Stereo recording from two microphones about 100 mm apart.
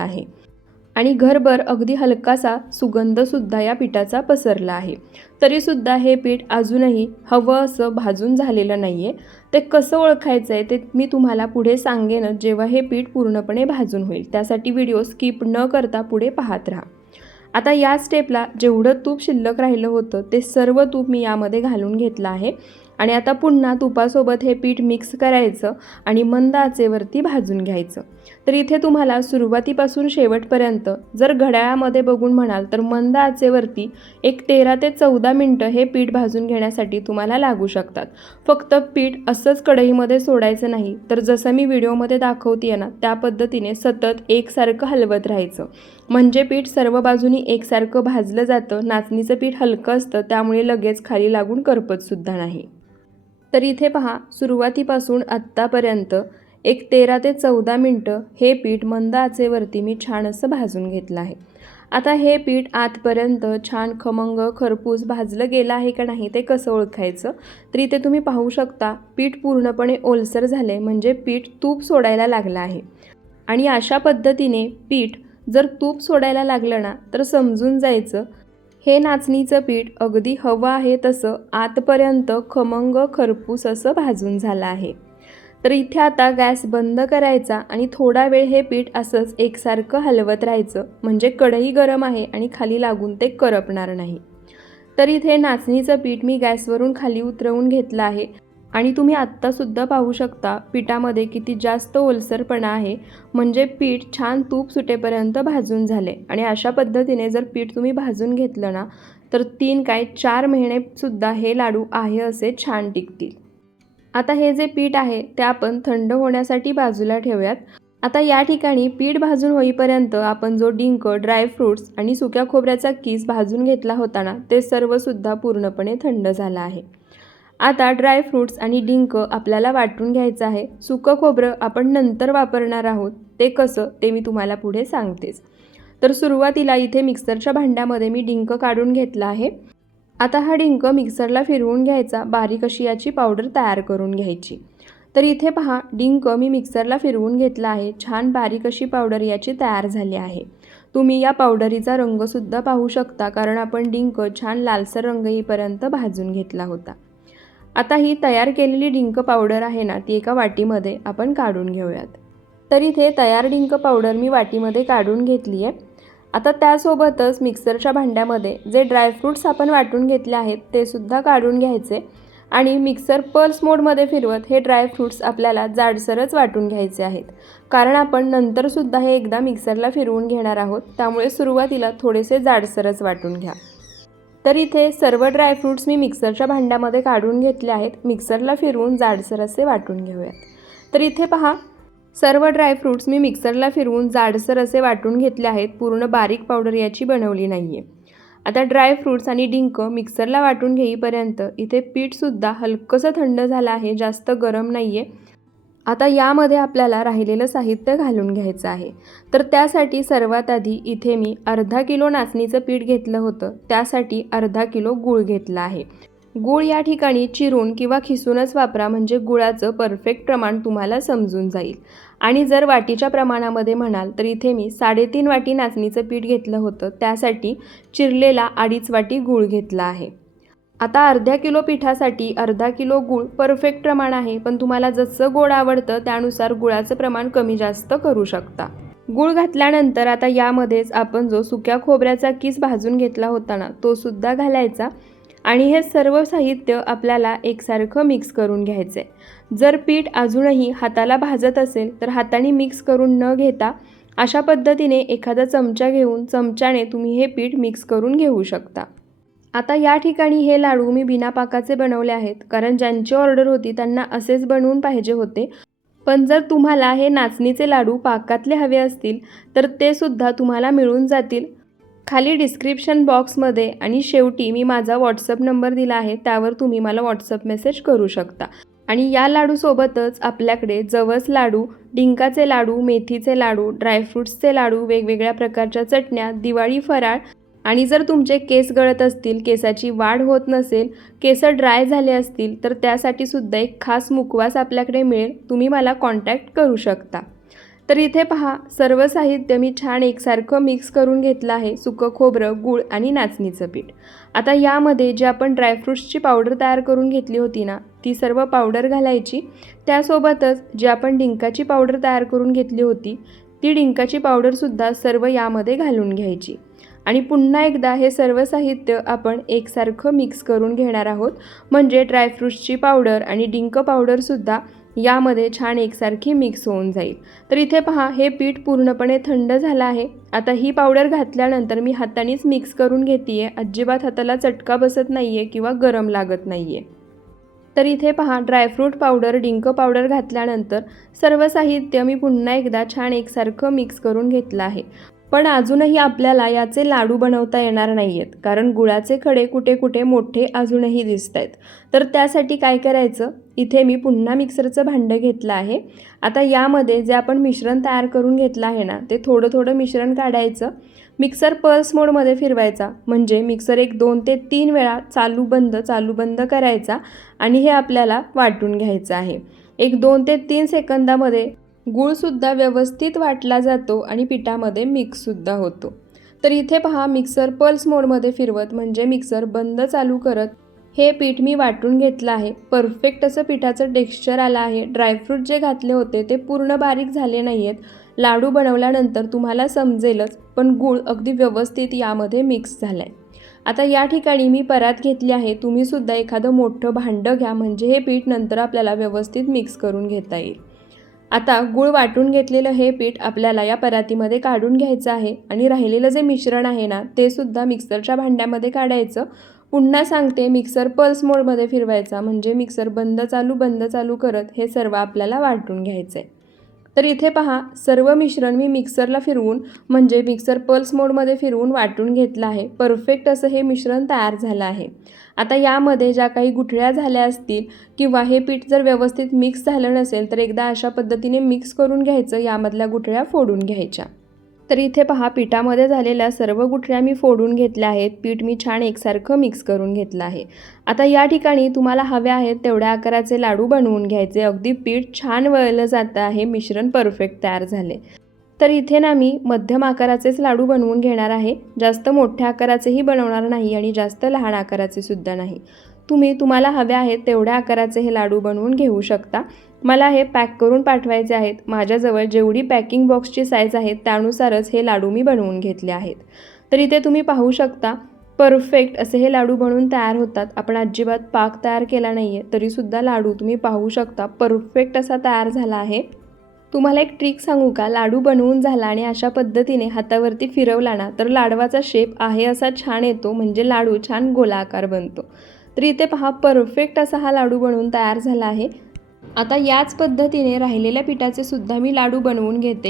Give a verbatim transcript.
आहे आणि घरभर अगदी हलकासा सुगंधसुद्धा या पिठाचा पसरला आहे। तरीसुद्धा हे पीठ अजूनही हवं असं भाजून झालेलं नाही आहे। ते कसं ओळखायचं आहे ते मी तुम्हाला पुढे सांगेन जेव्हा हे पीठ पूर्णपणे भाजून होईल। त्यासाठी व्हिडिओ स्किप न करता पुढे पाहत राहा। आता या स्टेपला जेवढं तूप शिल्लक राहिलं होतं ते सर्व तूप मी यामध्ये घालून घेतलं आहे आणि आता पुन्हा तुपासोबत हे पीठ मिक्स करायचं आणि मंद आचेवरती भाजून घ्यायचं। तर इथे तुम्हाला सुरुवातीपासून शेवटपर्यंत जर घड्याळामध्ये बघून म्हणाल तर मंद आचेवरती एक तेरा ते चौदा मिनटं हे पीठ भाजून घेण्यासाठी तुम्हाला लागू शकतात। फक्त पीठ असंच कढईमध्ये सोडायचं नाही, तर जसं मी व्हिडिओमध्ये दाखवते ना त्या पद्धतीने सतत एकसारखं हलवत राहायचं, म्हणजे पीठ सर्व बाजूनी एकसारखं भाजलं जातं। नाचणीचं पीठ हलकं असतं त्यामुळे लगेच खाली लागून करपतसुद्धा नाही। तर इथे पहा, सुरुवातीपासून आत्तापर्यंत एक तेरा ते चौदा मिनटं हे पीठ मंद आचेवरती मी छान असं भाजून घेतलं आहे। आता हे पीठ आतपर्यंत छान खमंग खरपूस भाजलं गेलं आहे का नाही ते कसं ओळखायचं, तर इथे तुम्ही पाहू शकता पीठ पूर्णपणे ओलसर झाले, म्हणजे पीठ तूप सोडायला लागलं आहे। आणि अशा पद्धतीने पीठ जर तूप सोडायला लागलं ना तर समजून जायचं हे नाचणीचं पीठ अगदी हवं आहे तसं आतपर्यंत खमंग खरपूस असं भाजून झालं आहे। तर इथे आता गॅस बंद करायचा आणि थोडा वेळ हे पीठ असंच एकसारखं हलवत राहायचं, म्हणजे कढई गरम आहे आणि खाली लागून ते करपणार नाही। तर इथे नाचणीचं पीठ मी गॅसवरून खाली उतरवून घेतलं आहे आणि तुम्ही आत्तासुद्धा पाहू शकता पिठामध्ये किती जास्त ओलसरपणा आहे, म्हणजे पीठ छान तूप सुटेपर्यंत भाजून झाले। आणि अशा पद्धतीने जर पीठ तुम्ही भाजून घेतलं ना तर तीन काय चार महिनेसुद्धा हे लाडू आहे असे छान टिकतील। आता हे जे पीठ आहे ते आपण थंड होण्यासाठी बाजूला ठेवूयात। आता या ठिकाणी पीठ भाजून होईपर्यंत आपण जो डिंक, ड्रायफ्रूट्स आणि सुक्या खोबऱ्याचा किस भाजून घेतला होता ना ते सर्वसुद्धा पूर्णपणे थंड झालं आहे। आता ड्रायफ्रूट्स आणि डिंक आपल्याला वाटून घ्यायचं आहे। सुकं खोबरं आपण नंतर वापरणार आहोत, ते कसं ते मी तुम्हाला पुढे सांगतेच। तर सुरुवातीला इथे मिक्सरच्या भांड्यामध्ये मी डिंक काढून घेतला आहे। आता हा डिंक मिक्सरला फिरवून घ्यायचा, बारीक अशी याची पावडर तयार करून घ्यायची। तर इथे पहा डिंक मी मिक्सरला फिरवून घेतला आहे, छान बारीक अशी पावडर याची तयार झाली आहे। तुम्ही या पावडरीचा रंगसुद्धा पाहू शकता, कारण आपण डिंक छान लालसर रंग येईपर्यंत भाजून घेतला होता। आता ही तयार केलेली डिंक पावडर आहे ना ती एका वाटीमध्ये आपण काढून घेऊयात। तर इथे तयार डिंक पावडर मी वाटीमध्ये काढून घेतली आहे। आता त्यासोबतच मिक्सरच्या भांड्यामध्ये जे ड्रायफ्रूट्स आपण वाटून घेतले आहेत ते सुद्धा काढून घ्यायचे आणि मिक्सर पल्स मोडमध्ये फिरवत हे ड्रायफ्रूट्स आपल्याला जाडसरच वाटून घ्यायचे आहेत, कारण आपण नंतरसुद्धा हे एकदा मिक्सरला फिरवून घेणार आहोत, त्यामुळे सुरुवातीला थोडेसे जाडसरच वाटून घ्या। तर इथे सर्व ड्रायफ्रूट्स मी मिक्सरच्या भांड्यामध्ये काढून घेतले आहेत, मिक्सरला फिरवून जाडसर असे वाटून घेऊयात। तर इथे पहा सर्व ड्रायफ्रूट्स मी मिक्सरला फिरवून जाडसर असे वाटून घेतले आहेत, पूर्ण बारीक पावडर याची बनवली नाही आहे। आता ड्रायफ्रूट्स आणि डिंक मिक्सरला वाटून घेईपर्यंत इथे पीठसुद्धा हलकंसं थंड झालं आहे, जास्त गरम नाही आहे। आता यामध्ये आपल्याला राहिलेलं साहित्य घालून घ्यायचं आहे। तर त्यासाठी सर्वात आधी इथे मी अर्धा किलो नाचणीचं पीठ घेतलं होतं, त्यासाठी अर्धा किलो गूळ घेतला आहे। गूळ या ठिकाणी चिरून किंवा खिसूनच वापरा, म्हणजे गुळाचं परफेक्ट प्रमाण तुम्हाला समजून जाईल। आणि जर वाटीच्या प्रमाणामध्ये म्हणाल तर इथे मी साडेतीन वाटी नाचणीचं पीठ घेतलं होतं, त्यासाठी चिरलेला अडीच वाटी गूळ घेतला आहे। आता अर्ध्या किलो पिठासाठी अर्धा किलो गूळ परफेक्ट प्रमाण आहे, पण तुम्हाला जसं गोड आवडतं त्यानुसार गुळाचं प्रमाण कमी जास्त करू शकता। गूळ घातल्यानंतर आता यामध्येच आपण जो सुक्या खोबऱ्याचा किस भाजून घेतला होता ना तो सुद्धा घालायचा आणि हे सर्व साहित्य आपल्याला एकसारखं मिक्स करून घ्यायचं आहे। जर पीठ अजूनही हाताला भाजत असेल तर हाताने मिक्स करून न घेता अशा पद्धतीने एखादा चमचा घेऊन चमच्याने तुम्ही हे पीठ मिक्स करून घेऊ शकता। आता या ठिकाणी हे लाडू मी बिना पाकाचे बनवले आहेत, कारण ज्यांची ऑर्डर होती त्यांना असेच बनवून पाहिजे होते। पण जर तुम्हाला हे नाचणीचे लाडू पाकातले हवे असतील तर ते सुद्धा तुम्हाला मिळून जातील। खाली डिस्क्रिप्शन बॉक्समध्ये आणि शेवटी मी माझा व्हॉट्सअप नंबर दिला आहे, त्यावर तुम्ही मला व्हॉट्सअप मेसेज करू शकता। आणि या लाडूसोबतच आपल्याकडे जवस लाडू, डिंकाचे लाडू, मेथीचे लाडू, ड्रायफ्रूट्सचे लाडू, वेगवेगळ्या प्रकारच्या चटण्या, दिवाळी फराळ आणि जर तुमचे केस गळत असतील, केसाची वाढ होत नसेल, केस ड्राय झाले असतील तर त्यासाठी सुद्धा एक खास मुखवास आपल्याकडे मिळेल, तुम्ही मला कॉन्टॅक्ट करू शकता। तर इथे पहा, सर्व साहित्य मी छान एकसारखं मिक्स करून घेतलं आहे, सुकं खोबरं, गूळ आणि नाचणीचं पीठ। आता यामध्ये जे आपण ड्रायफ्रूट्सची पावडर तयार करून घेतली होती ना, ती सर्व पावडर घालायची। त्यासोबतच जे आपण डिंकाची पावडर तयार करून घेतली होती ती डिंकाची पावडरसुद्धा सर्व यामध्ये घालून घ्यायची आणि पुन्हा एकदा हे सर्व साहित्य आपण एकसारखं मिक्स करून घेणार आहोत, म्हणजे ड्रायफ्रूट्सची पावडर आणि डिंक पावडरसुद्धा यामध्ये छान एकसारखी मिक्स होऊन जाईल। तर इथे पहा, हे पीठ पूर्णपणे थंड झालं आहे। आता ही पावडर घातल्यानंतर मी हातानेच मिक्स करून घेते आहे, अजिबात हाताला चटका बसत नाही आहे किंवा गरम लागत नाही आहे। तर इथे पहा, ड्रायफ्रूट पावडर, डिंक पावडर घातल्यानंतर सर्व साहित्य मी पुन्हा एकदा छान एकसारखं मिक्स करून घेतलं आहे। पण अजूनही आपल्याला याचे लाडू बनवता येणार नाही आहेत, कारण गुळाचे खडे कुठे कुठे मोठे अजूनही दिसत आहेत। तर त्यासाठी काय करायचं, इथे मी पुन्हा मिक्सरचं भांडं घेतलं आहे। आता यामध्ये जे आपण मिश्रण तयार करून घेतलं आहे ना, ते थोडं थोडं मिश्रण काढायचं, मिक्सर पल्स मोडमध्ये फिरवायचा, म्हणजे मिक्सर एक दोन ते तीन वेळा चालू बंद चालू बंद करायचा आणि हे आपल्याला वाटून घ्यायचं आहे। एक दोन ते तीन सेकंदामध्ये गूळसुद्धा व्यवस्थित वाटला जातो आणि पिठामध्ये मिक्ससुद्धा होतो। तर इथे पहा, मिक्सर पल्स मोडमध्ये फिरवत म्हणजे मिक्सर बंद चालू करत हे पीठ मी वाटून घेतलं आहे। परफेक्ट असं पिठाचं टेक्स्चर आलं आहे। ड्रायफ्रूट जे घातले होते ते पूर्ण बारीक झाले नाही आहेत, लाडू बनवल्यानंतर तुम्हाला समजेलच, पण गूळ अगदी व्यवस्थित यामध्ये मिक्स झाला आहे। आता या ठिकाणी मी परात घेतली आहे, तुम्हीसुद्धा एखादं मोठं भांडं घ्या, म्हणजे हे पीठ नंतर आपल्याला व्यवस्थित मिक्स करून घेता येईल। आता गूळ वाटून घेतलेलं हे पीठ आपल्याला या परातीमध्ये काढून घ्यायचं आहे आणि राहिलेलं जे मिश्रण आहे ना, ते सुद्धा मिक्सरच्या भांड्यामध्ये काढायचं। पुन्हा सांगते, मिक्सर पल्स मोडमध्ये फिरवायचा, म्हणजे मिक्सर बंद चालू बंद चालू करत हे सर्व आपल्याला वाटून घ्यायचं आहे। तर इथे पहा, सर्व मिश्रण मी मिक्सरला फिरवून म्हणजे मिक्सर पल्स मोडमध्ये फिरवून वाटून घेतलं आहे। परफेक्ट असं हे मिश्रण तयार झालं आहे। आता यामध्ये ज्या काही गुठळ्या झाल्या असतील किंवा हे पीठ जर व्यवस्थित मिक्स झालं नसेल तर एकदा अशा पद्धतीने मिक्स करून घ्यायचं, यामधल्या गुठळ्या फोडून घ्यायच्या। तर इथे पहा, पिठामध्ये झालेल्या सर्व गुठळ्या मी फोडून घेतल्या आहेत, पीठ मी छान एकसारखं मिक्स करून घेतलं आहे। आता या ठिकाणी तुम्हाला हवे आहेत तेवढ्या आकाराचे लाडू बनवून घ्यायचे। अगदी पीठ छान वळलं जातं आहे, मिश्रण परफेक्ट तयार झाले। तर इथे ना मी मध्यम आकाराचेच लाडू बनवून घेणार आहे, जास्त मोठ्या आकाराचेही बनवणार नाही आणि जास्त लहान आकाराचे सुद्धा नाही। तुम्ही तुम्हाला हवे आहेत तेवढ्या आकाराचे हे लाडू बनवून घेऊ शकता। मला हे पॅक करून पाठवायचे आहेत, माझ्याजवळ जेवढी पॅकिंग बॉक्सची साईज आहे त्यानुसारच हे लाडू मी बनवून घेतले आहेत। तर इथे तुम्ही पाहू शकता, परफेक्ट असे हे लाडू बनवून तयार होतात। आपण अजिबात पाक तयार केला नाही आहे, तरीसुद्धा लाडू तुम्ही पाहू शकता परफेक्ट असा तयार झाला आहे। तुम्हाला एक ट्रिक सांगू का, लाडू बनवून झाला आणि अशा पद्धतीने हातावरती फिरवला ना तर लाडवाचा शेप आहे असा छान येतो, म्हणजे लाडू छान गोलाकार बनतो। तर इथे पहा, परफेक्ट असा हा लाडू बनवून तयार झाला आहे। आता याच पद्धतीने राहिलेल्या पिठाचे सुद्धा मी लाडू बनवून घेते।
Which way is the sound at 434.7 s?
25° right (ahead or behind).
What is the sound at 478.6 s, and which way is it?
A woman's voice, 25° right (ahead or behind).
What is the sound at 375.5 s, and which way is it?
A woman's voice, 40° right (ahead or behind).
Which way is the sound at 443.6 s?
10° right (ahead or behind).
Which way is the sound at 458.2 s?
15° right (ahead or behind).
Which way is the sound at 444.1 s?
20° right (ahead or behind).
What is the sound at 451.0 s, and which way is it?
A woman's voice, 25° right (ahead or behind).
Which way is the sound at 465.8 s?
25° right (ahead or behind).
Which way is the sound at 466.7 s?
15° right (ahead or behind).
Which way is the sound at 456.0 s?
10° right (ahead or behind).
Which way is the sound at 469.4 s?
10° right (ahead or behind).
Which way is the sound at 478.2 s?
15° right (ahead or behind).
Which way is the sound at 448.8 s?
20° right (ahead or behind).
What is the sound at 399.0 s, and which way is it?
A woman's voice, 30° right (ahead or behind).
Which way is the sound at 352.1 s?
25° right (ahead or behind).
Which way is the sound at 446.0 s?
20° right (ahead or behind).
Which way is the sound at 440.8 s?
20° right (ahead or behind).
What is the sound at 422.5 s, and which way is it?
A woman's voice, 35° right (ahead or behind).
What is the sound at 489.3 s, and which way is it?
A woman's voice, 45° right (ahead or behind).